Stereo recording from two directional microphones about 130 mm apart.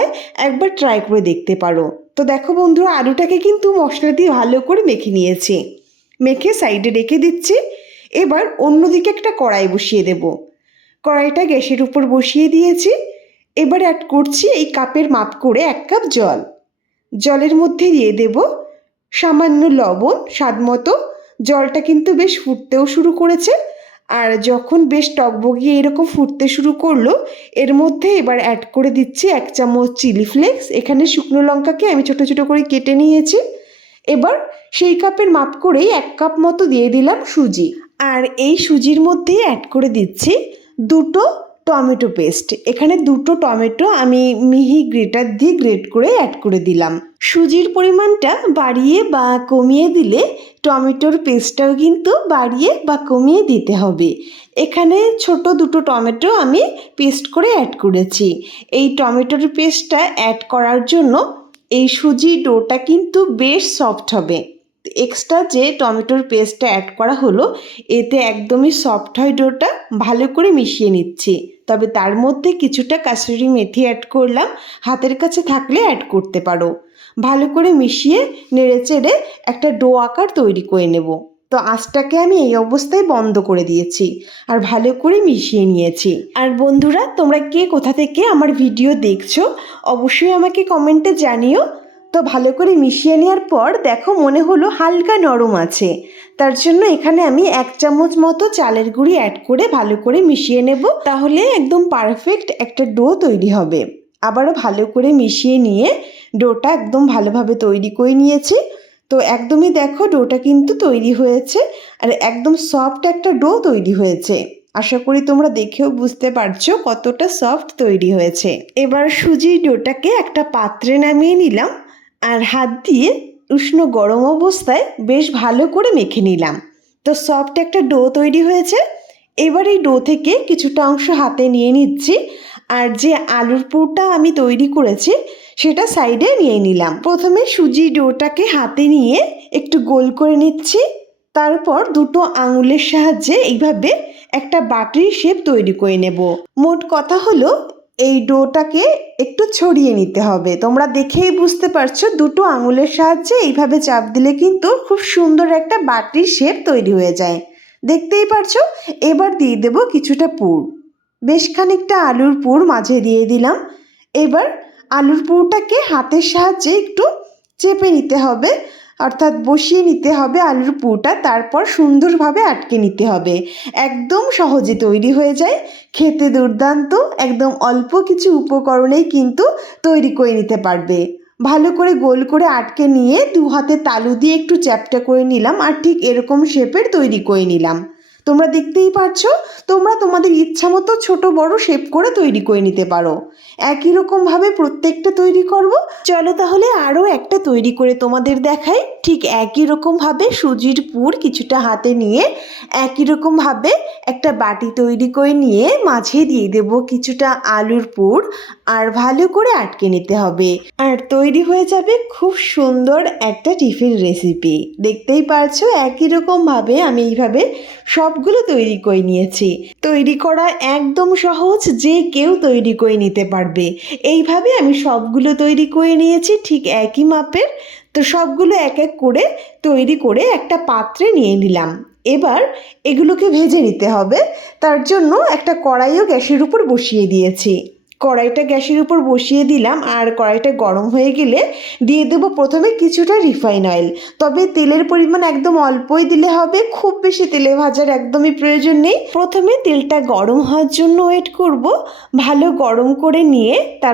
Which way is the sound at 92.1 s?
35° right (ahead or behind).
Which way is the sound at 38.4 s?
40° right (ahead or behind).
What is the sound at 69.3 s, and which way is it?
Speech, 55° right (ahead or behind).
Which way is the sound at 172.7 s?
40° right (ahead or behind).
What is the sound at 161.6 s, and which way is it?
A woman's voice, 20° right (ahead or behind).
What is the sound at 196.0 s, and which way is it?
A woman's voice, 50° right (ahead or behind).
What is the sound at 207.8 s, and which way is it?
A woman's voice, 25° right (ahead or behind).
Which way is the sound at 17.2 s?
50° right (ahead or behind).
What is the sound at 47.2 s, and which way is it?
A woman's voice, 60° right (ahead or behind).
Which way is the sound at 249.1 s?
55° right (ahead or behind).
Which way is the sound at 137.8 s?
90° right.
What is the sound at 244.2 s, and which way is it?
A woman's voice, 25° right (ahead or behind).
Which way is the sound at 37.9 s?
90° right.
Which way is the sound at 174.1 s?
30° right (ahead or behind).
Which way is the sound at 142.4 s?
50° right (ahead or behind).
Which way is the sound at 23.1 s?
50° right (ahead or behind).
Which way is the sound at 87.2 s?
45° right (ahead or behind).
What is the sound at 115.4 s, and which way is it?
A woman's voice, 35° right (ahead or behind).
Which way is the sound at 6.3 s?
60° right (ahead or behind).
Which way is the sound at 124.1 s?
35° right (ahead or behind).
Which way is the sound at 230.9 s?
50° right (ahead or behind).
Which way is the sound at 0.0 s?
55° right (ahead or behind).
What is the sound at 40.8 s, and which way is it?
A woman's voice, 30° right (ahead or behind).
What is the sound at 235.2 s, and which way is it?
A woman's voice, 25° right (ahead or behind).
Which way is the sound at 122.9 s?
50° right (ahead or behind).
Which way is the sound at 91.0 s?
50° right (ahead or behind).